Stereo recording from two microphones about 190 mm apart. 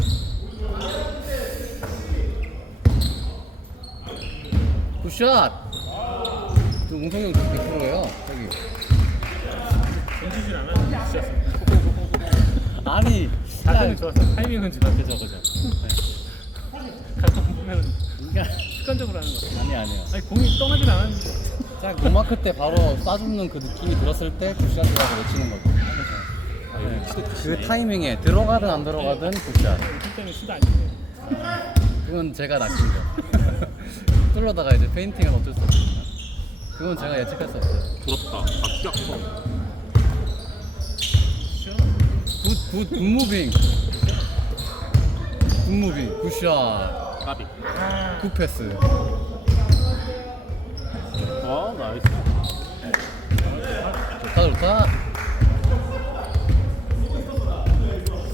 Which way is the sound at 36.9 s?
60° right (ahead or behind).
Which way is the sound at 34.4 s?
60° right (ahead or behind).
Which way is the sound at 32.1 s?
60° right (ahead or behind).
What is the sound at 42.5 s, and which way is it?
Speech, 65° right (ahead or behind).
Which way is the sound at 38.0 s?
Centre (ahead or behind).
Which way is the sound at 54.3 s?
60° right (ahead or behind).